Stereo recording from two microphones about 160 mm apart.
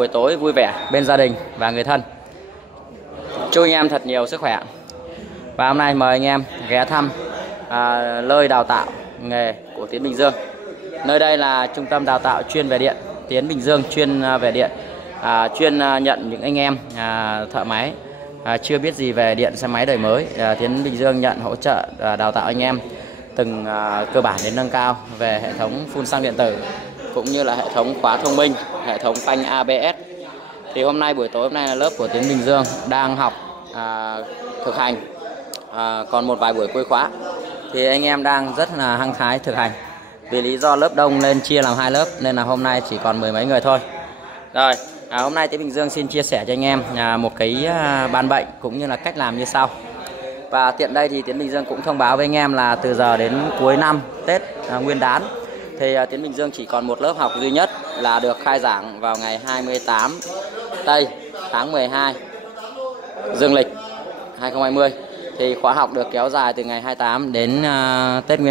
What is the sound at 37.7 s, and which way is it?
A man's voice, 15° right (ahead or behind).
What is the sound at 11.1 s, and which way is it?
Speech, 25° right (ahead or behind).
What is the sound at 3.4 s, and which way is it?
Speech, 20° right (ahead or behind).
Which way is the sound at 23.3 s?
20° right (ahead or behind).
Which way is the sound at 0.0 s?
10° right (ahead or behind).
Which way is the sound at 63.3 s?
30° right (ahead or behind).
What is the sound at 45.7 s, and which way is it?
A man's voice, 15° right (ahead or behind).